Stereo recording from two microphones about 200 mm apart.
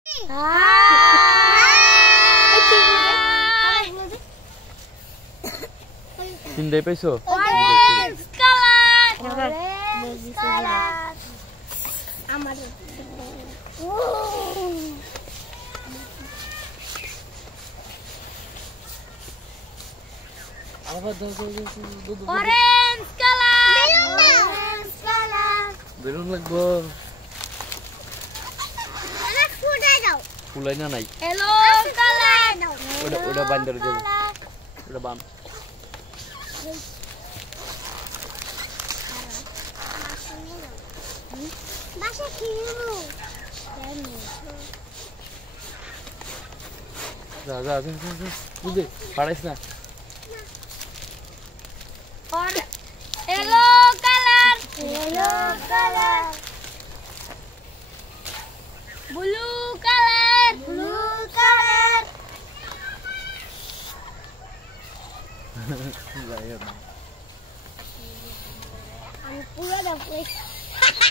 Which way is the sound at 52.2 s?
5° left (ahead or behind).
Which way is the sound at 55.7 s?
15° right (ahead or behind).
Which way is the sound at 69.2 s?
20° left (ahead or behind).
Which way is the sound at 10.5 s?
10° left (ahead or behind).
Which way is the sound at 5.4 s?
15° left (ahead or behind).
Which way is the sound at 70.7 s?
25° left (ahead or behind).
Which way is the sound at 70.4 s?
45° left (ahead or behind).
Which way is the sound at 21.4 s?
20° left (ahead or behind).